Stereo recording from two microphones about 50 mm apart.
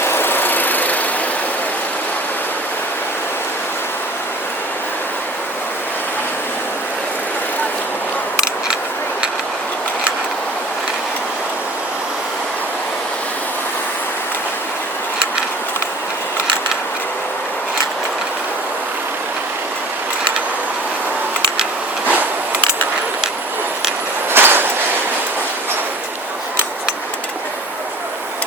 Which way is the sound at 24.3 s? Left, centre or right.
Right.